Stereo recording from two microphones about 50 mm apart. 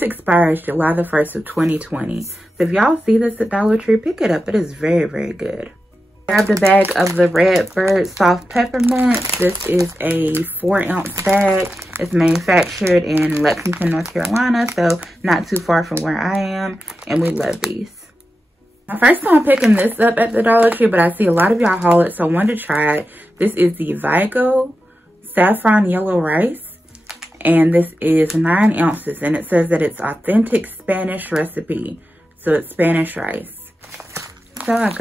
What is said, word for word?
expires July the first of twenty twenty. So if y'all see this at Dollar Tree, pick it up. It is very, very good. Grabbed a bag of the Redbird Soft Peppermint. This is a four ounce bag. It's manufactured in Lexington, North Carolina, so not too far from where I am, and we love these. My first time picking this up at the Dollar Tree, but I see a lot of y'all haul it, so I wanted to try it. This is the Vigo Saffron Yellow Rice, and this is nine ounces, and it says that it's authentic Spanish recipe, so it's Spanish rice. So I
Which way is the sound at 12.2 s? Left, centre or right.
Centre.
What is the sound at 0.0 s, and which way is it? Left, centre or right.
Speech, right.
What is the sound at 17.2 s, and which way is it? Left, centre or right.
Speech, right.